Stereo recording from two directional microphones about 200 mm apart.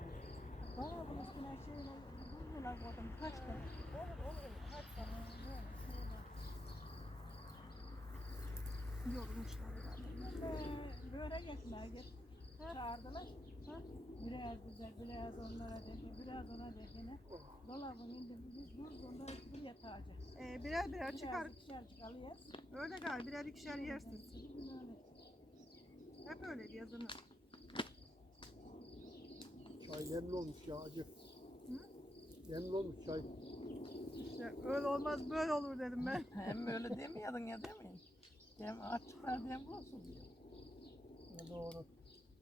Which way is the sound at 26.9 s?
25° left (ahead or behind).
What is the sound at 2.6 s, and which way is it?
Speech, 10° left (ahead or behind).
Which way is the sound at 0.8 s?
25° left (ahead or behind).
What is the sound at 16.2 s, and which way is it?
Speech, 25° left (ahead or behind).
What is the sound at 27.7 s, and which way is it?
Insect, 25° left (ahead or behind).